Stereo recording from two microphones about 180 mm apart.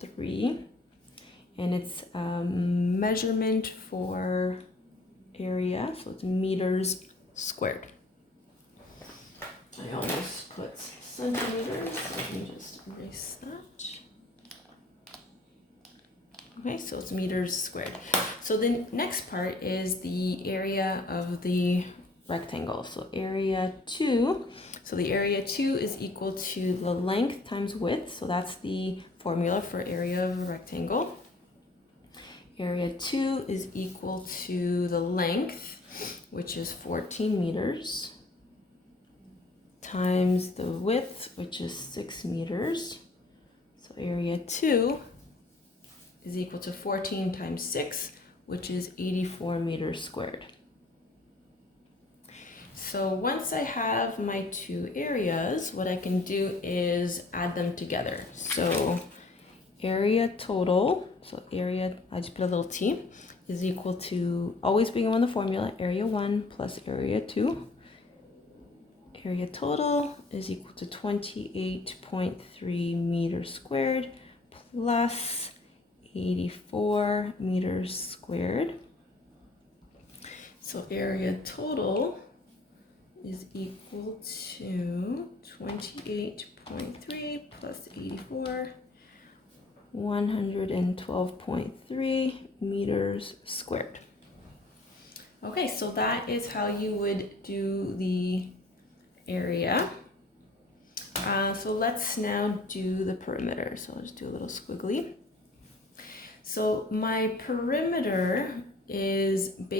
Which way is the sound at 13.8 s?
40° left (ahead or behind).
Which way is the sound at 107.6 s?
55° left (ahead or behind).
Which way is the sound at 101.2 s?
55° left (ahead or behind).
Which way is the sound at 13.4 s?
50° left (ahead or behind).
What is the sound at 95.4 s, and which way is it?
A woman's voice, 60° left (ahead or behind).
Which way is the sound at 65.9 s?
30° left (ahead or behind).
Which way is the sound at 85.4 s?
60° left (ahead or behind).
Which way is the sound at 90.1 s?
30° left (ahead or behind).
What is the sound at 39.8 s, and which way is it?
Speech, 40° left (ahead or behind).